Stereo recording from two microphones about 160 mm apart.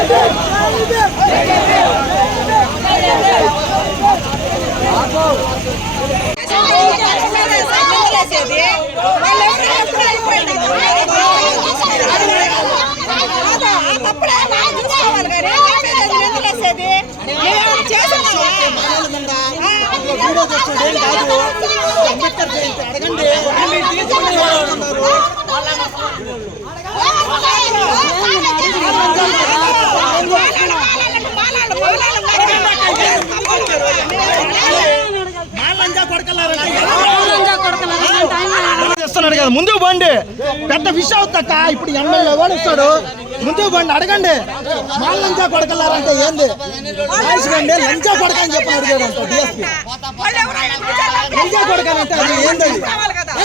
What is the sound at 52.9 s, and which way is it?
Speech, 20° left (ahead or behind).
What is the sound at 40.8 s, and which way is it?
Speech, 10° right (ahead or behind).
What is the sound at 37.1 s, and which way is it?
Chatter, 30° left (ahead or behind).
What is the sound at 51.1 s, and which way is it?
Speech, 5° left (ahead or behind).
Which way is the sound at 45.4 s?
25° left (ahead or behind).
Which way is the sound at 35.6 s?
80° left.